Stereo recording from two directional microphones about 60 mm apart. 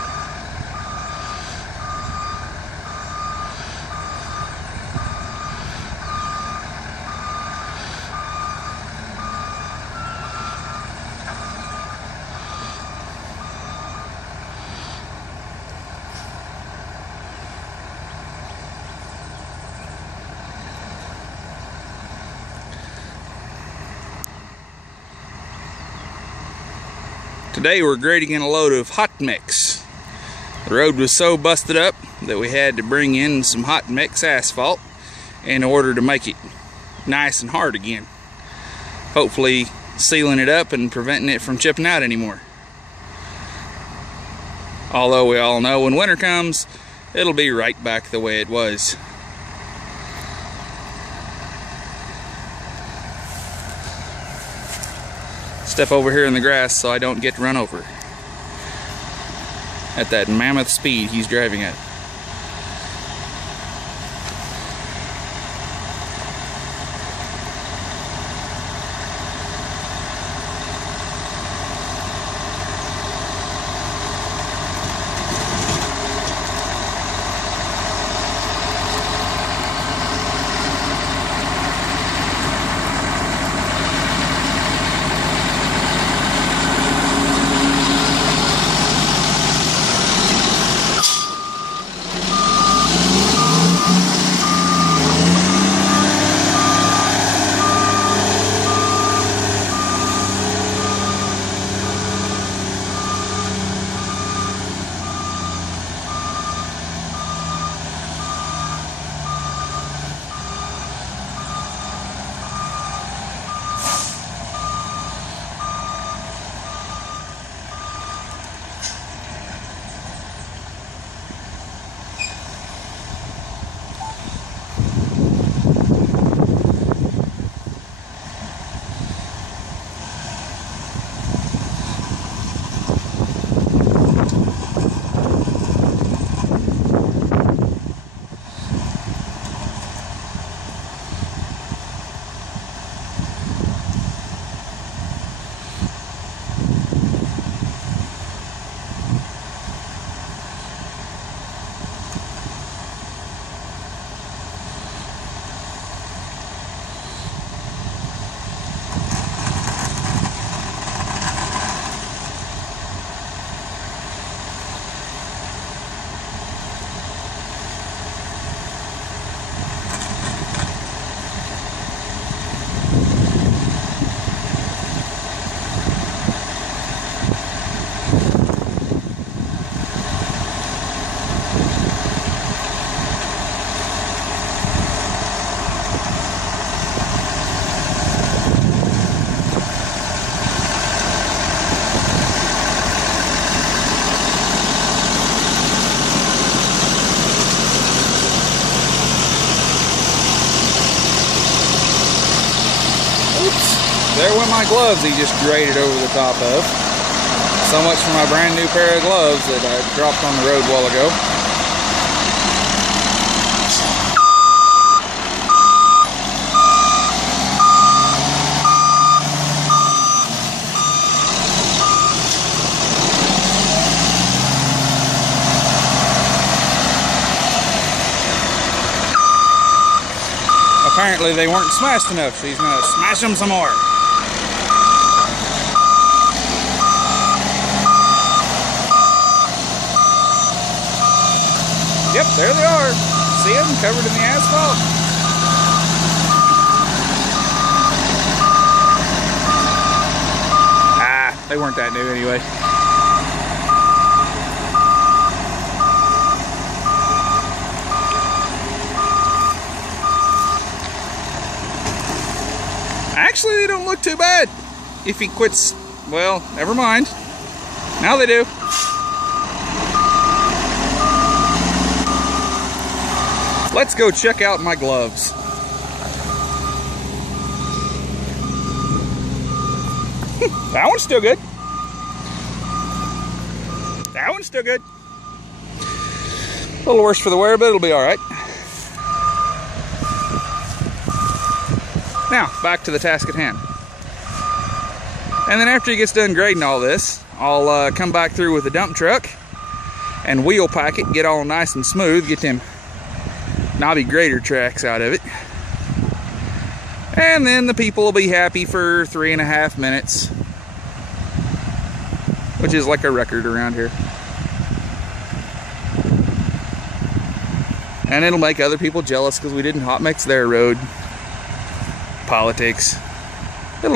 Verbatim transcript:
Today we're grading in a load of hot mix. The road was so busted up that we had to bring in some hot mix asphalt in order to make it nice and hard again. Hopefully sealing it up and preventing it from chipping out anymore. Although we all know when winter comes, it'll be right back the way it was. Step over here in the grass so I don't get run over at that mammoth speed he's driving at. There went my gloves he just grated over the top of. So much for my brand new pair of gloves that I dropped on the road a while ago. Apparently they weren't smashed enough, so he's going to smash them some more. Yep, there they are. See them covered in the asphalt? Ah, they weren't that new anyway. Actually, they don't look too bad. If he quits, well, never mind. Now they do. Let's go check out my gloves. That one's still good. That one's still good. A little worse for the wear, but it'll be all right. Now, back to the task at hand. And then after he gets done grading all this, I'll uh, come back through with the dump truck and wheel pack it, get all nice and smooth, get them knobby grader tracks out of it. And then the people will be happy for three and a half minutes, which is like a record around here. And it'll make other people jealous because we didn't hot mix their road. Politics.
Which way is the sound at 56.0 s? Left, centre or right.
Centre.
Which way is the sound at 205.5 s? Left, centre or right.
Right.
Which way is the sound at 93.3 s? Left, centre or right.
Right.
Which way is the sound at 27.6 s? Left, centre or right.
Centre.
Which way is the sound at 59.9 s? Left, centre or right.
Centre.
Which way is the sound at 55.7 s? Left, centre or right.
Centre.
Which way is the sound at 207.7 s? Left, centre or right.
Right.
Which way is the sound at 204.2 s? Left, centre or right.
Right.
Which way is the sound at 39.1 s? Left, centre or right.
Centre.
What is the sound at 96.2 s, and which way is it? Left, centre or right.
Reversing beeps, centre.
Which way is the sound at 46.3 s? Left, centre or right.
Centre.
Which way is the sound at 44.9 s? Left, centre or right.
Centre.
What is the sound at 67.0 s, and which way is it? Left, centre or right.
Vehicle, centre.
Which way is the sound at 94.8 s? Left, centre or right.
Right.